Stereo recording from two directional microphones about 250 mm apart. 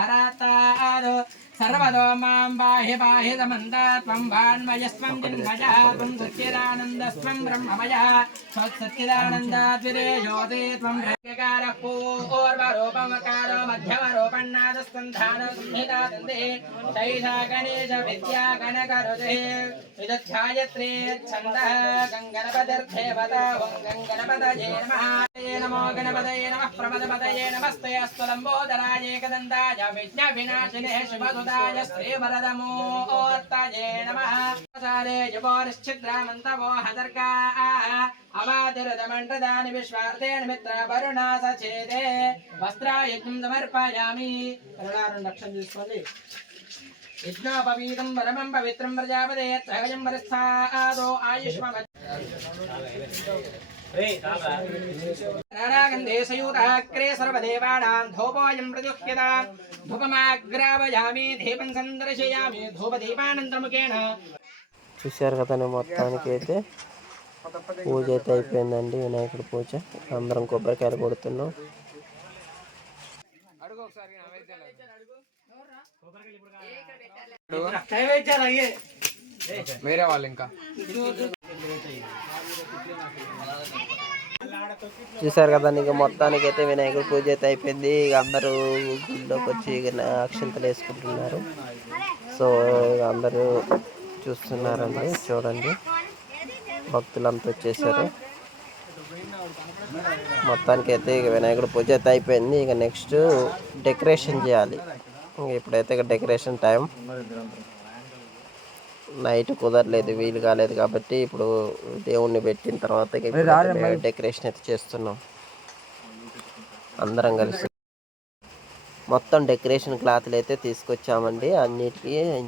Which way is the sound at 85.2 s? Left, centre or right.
Centre.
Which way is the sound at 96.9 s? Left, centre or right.
Centre.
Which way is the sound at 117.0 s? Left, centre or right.
Centre.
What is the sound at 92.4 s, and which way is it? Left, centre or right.
Speech, centre.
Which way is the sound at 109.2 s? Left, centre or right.
Centre.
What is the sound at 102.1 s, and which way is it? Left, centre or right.
Speech, centre.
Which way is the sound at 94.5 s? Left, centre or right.
Centre.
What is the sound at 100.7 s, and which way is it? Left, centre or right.
Speech, centre.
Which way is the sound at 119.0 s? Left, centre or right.
Centre.